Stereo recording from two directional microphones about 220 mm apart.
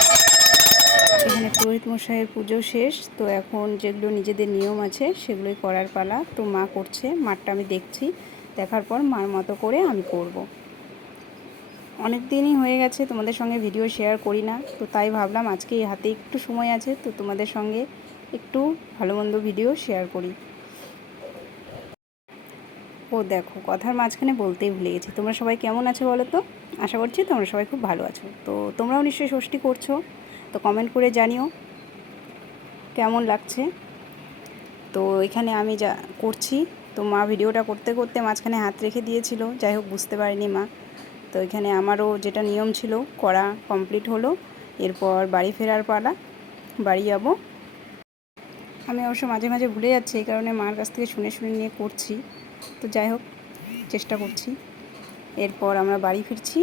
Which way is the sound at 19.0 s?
15° left (ahead or behind).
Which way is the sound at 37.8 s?
15° left (ahead or behind).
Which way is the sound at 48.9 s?
15° left (ahead or behind).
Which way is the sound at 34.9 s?
15° left (ahead or behind).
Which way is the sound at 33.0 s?
15° left (ahead or behind).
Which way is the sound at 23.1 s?
25° left (ahead or behind).